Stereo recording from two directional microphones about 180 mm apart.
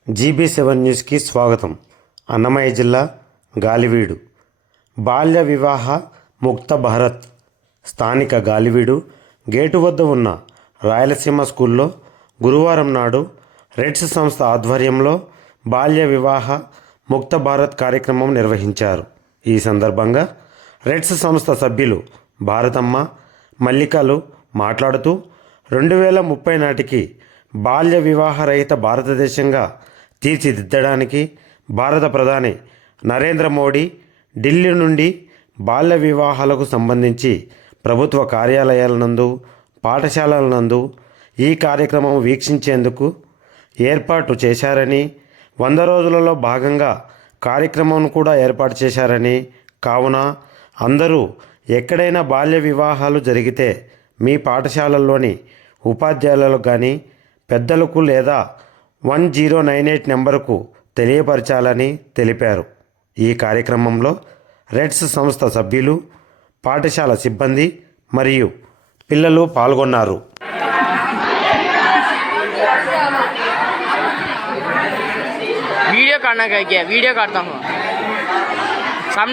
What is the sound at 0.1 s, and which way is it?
Speech, 25° right (ahead or behind).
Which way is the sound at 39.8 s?
40° right (ahead or behind).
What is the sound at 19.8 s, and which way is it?
A man's voice, 35° right (ahead or behind).